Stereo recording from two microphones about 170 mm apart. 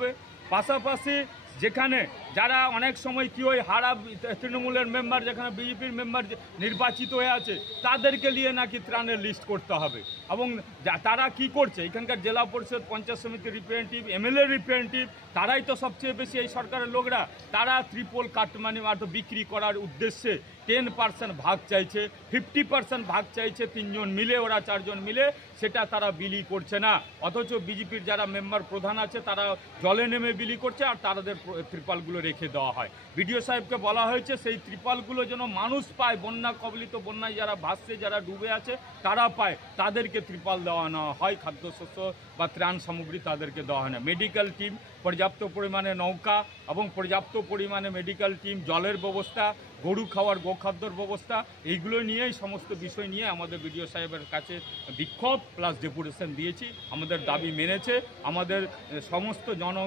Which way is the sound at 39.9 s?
20° right (ahead or behind).